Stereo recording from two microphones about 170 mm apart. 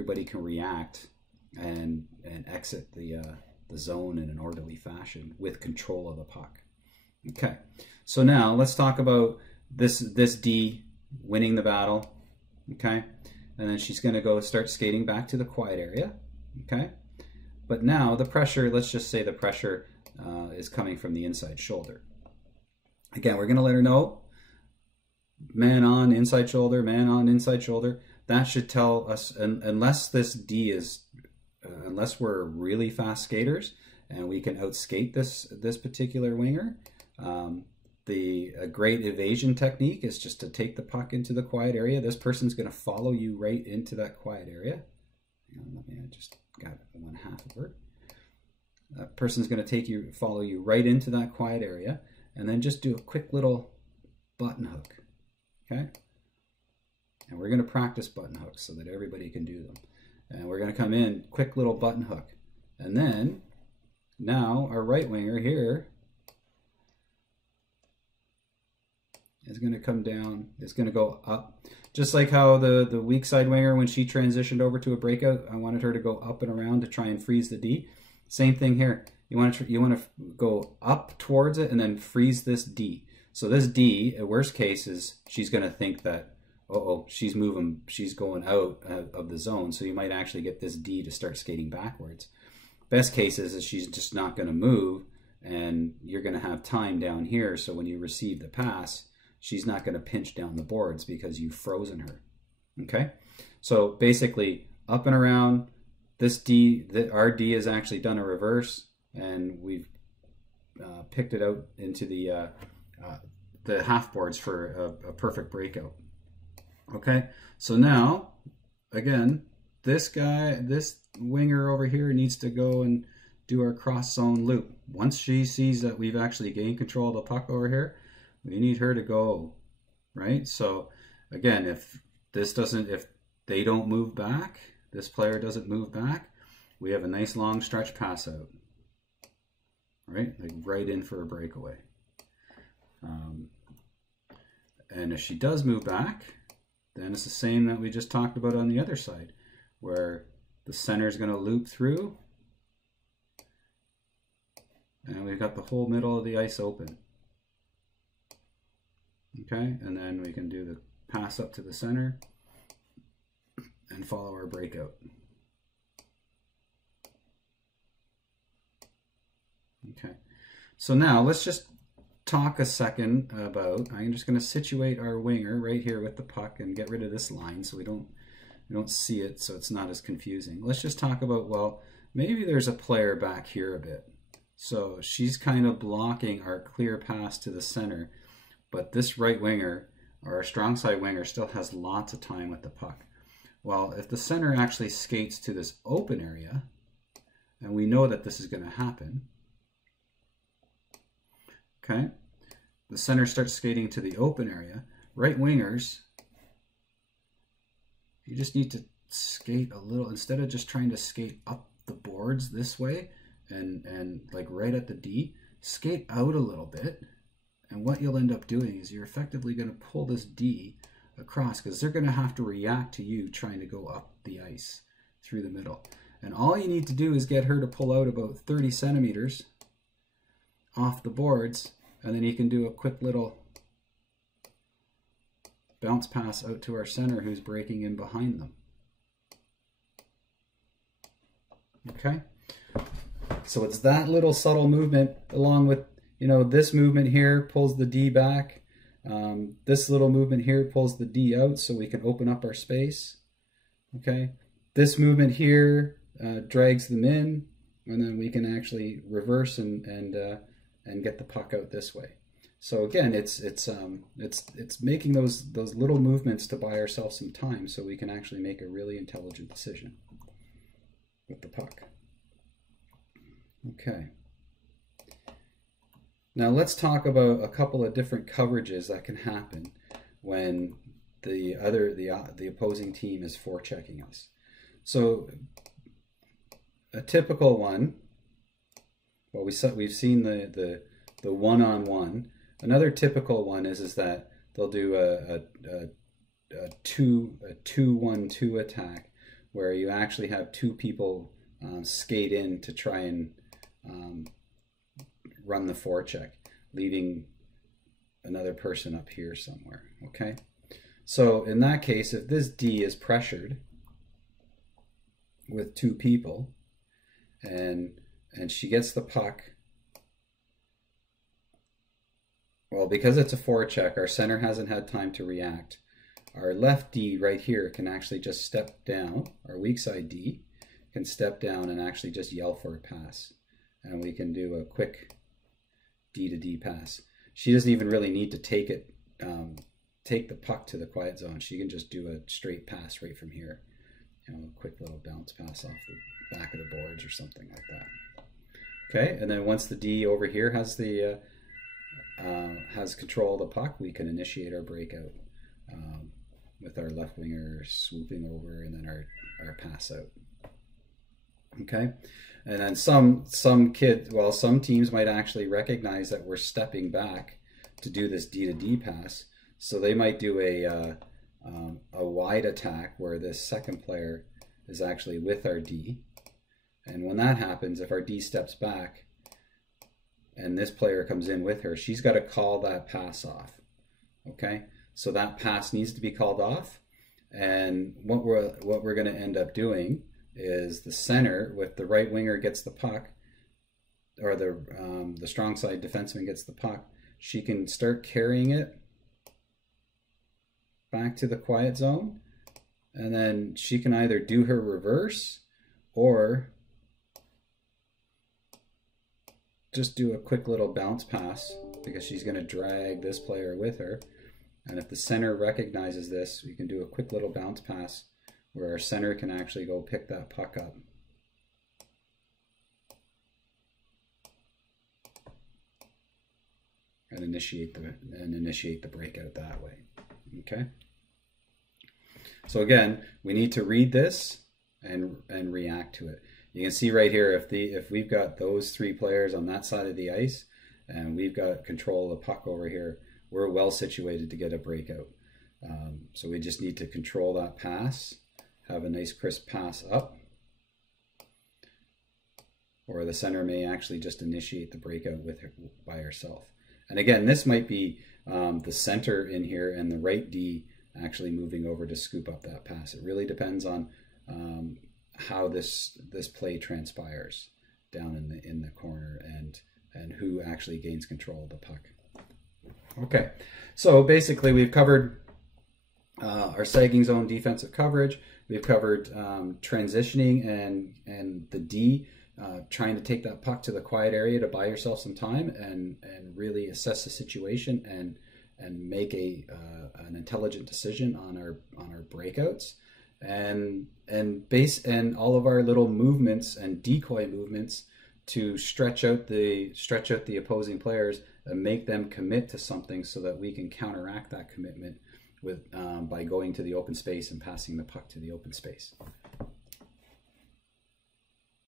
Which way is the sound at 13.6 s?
20° right (ahead or behind).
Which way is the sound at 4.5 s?
20° right (ahead or behind).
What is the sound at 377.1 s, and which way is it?
Speech, 20° right (ahead or behind).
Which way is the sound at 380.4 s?
20° right (ahead or behind).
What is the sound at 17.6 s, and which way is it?
Speech, 20° right (ahead or behind).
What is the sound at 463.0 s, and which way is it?
Speech, 20° right (ahead or behind).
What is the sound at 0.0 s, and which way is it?
Speech, 20° right (ahead or behind).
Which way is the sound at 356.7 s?
20° right (ahead or behind).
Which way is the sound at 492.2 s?
20° right (ahead or behind).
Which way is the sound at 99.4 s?
20° right (ahead or behind).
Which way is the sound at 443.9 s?
15° right (ahead or behind).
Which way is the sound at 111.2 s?
20° right (ahead or behind).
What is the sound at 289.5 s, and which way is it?
Speech, 15° right (ahead or behind).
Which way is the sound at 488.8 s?
15° right (ahead or behind).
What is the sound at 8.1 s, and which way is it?
Speech, 15° right (ahead or behind).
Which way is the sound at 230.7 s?
15° right (ahead or behind).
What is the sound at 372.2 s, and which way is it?
Speech, 15° right (ahead or behind).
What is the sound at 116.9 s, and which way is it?
Speech, 15° right (ahead or behind).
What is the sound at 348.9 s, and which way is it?
Speech, 15° right (ahead or behind).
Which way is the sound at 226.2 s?
20° right (ahead or behind).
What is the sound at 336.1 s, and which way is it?
Speech, 15° right (ahead or behind).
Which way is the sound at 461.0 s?
20° right (ahead or behind).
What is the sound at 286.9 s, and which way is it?
Speech, 15° right (ahead or behind).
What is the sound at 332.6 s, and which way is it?
Speech, 40° right (ahead or behind).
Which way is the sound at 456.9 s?
15° right (ahead or behind).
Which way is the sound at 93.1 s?
20° right (ahead or behind).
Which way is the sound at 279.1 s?
20° right (ahead or behind).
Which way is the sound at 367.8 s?
15° right (ahead or behind).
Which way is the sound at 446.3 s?
15° right (ahead or behind).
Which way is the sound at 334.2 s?
15° right (ahead or behind).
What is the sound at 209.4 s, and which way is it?
Speech, 15° right (ahead or behind).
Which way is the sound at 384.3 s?
15° right (ahead or behind).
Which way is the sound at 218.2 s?
20° right (ahead or behind).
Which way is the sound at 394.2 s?
15° right (ahead or behind).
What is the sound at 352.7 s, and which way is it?
Speech, 15° right (ahead or behind).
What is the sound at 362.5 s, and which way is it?
Speech, 15° right (ahead or behind).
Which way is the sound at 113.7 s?
15° right (ahead or behind).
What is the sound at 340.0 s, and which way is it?
Speech, 15° right (ahead or behind).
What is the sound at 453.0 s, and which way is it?
Speech, 15° right (ahead or behind).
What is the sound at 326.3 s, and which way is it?
Speech, 20° right (ahead or behind).